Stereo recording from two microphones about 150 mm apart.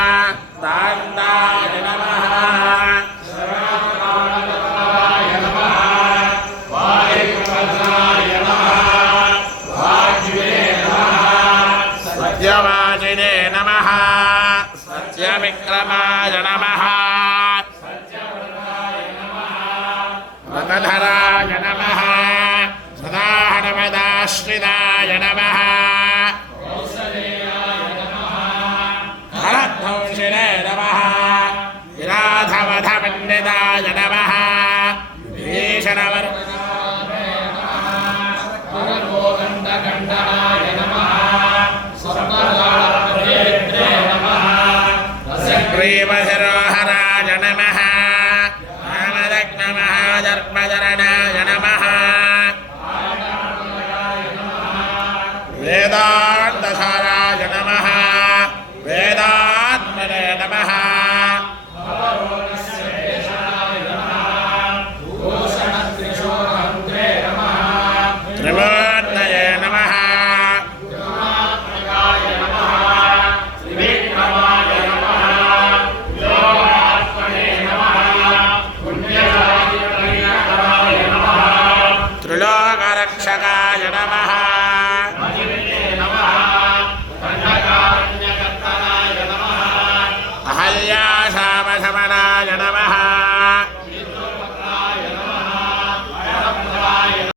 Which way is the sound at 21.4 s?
15° right (ahead or behind).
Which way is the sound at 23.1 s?
Centre (ahead or behind).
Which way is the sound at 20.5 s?
10° right (ahead or behind).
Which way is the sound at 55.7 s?
5° right (ahead or behind).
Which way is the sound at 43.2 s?
25° right (ahead or behind).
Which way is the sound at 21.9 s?
Centre (ahead or behind).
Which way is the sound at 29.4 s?
10° left (ahead or behind).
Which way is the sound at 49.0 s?
Centre (ahead or behind).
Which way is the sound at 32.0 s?
5° left (ahead or behind).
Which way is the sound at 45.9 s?
Centre (ahead or behind).